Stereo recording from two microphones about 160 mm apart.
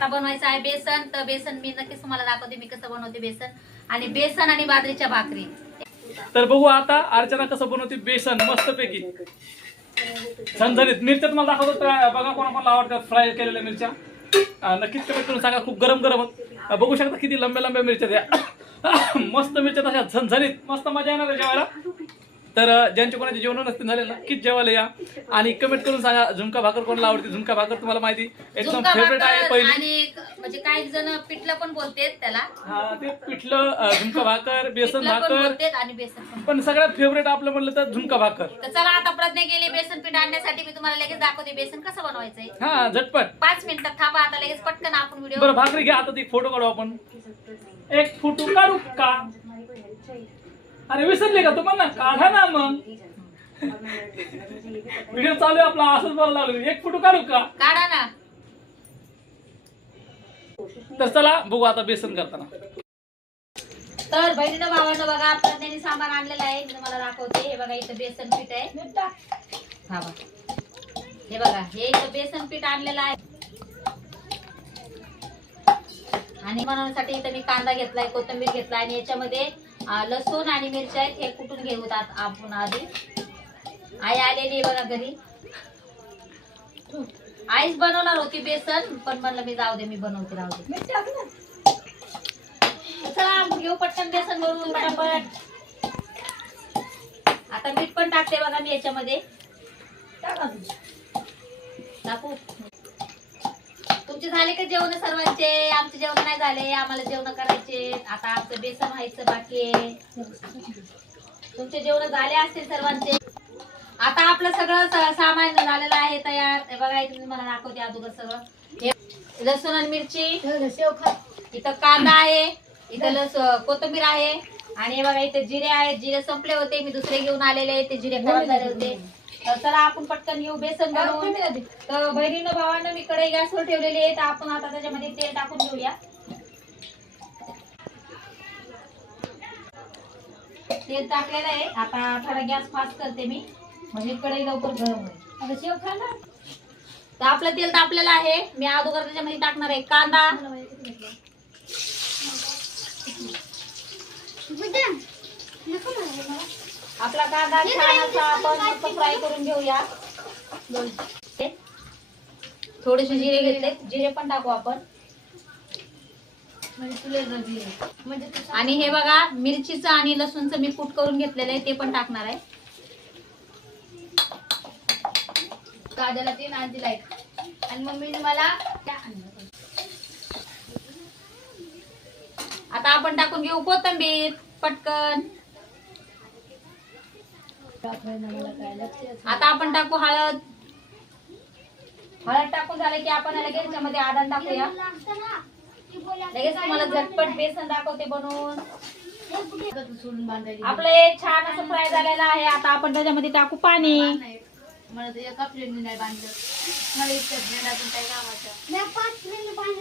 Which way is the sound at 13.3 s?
5° left (ahead or behind).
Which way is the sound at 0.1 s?
25° right (ahead or behind).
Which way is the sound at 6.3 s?
10° left (ahead or behind).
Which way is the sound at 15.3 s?
10° left (ahead or behind).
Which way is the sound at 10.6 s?
10° left (ahead or behind).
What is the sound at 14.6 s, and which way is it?
Dishes, 5° left (ahead or behind).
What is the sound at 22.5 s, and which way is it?
A woman's voice, 15° left (ahead or behind).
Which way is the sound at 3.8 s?
20° right (ahead or behind).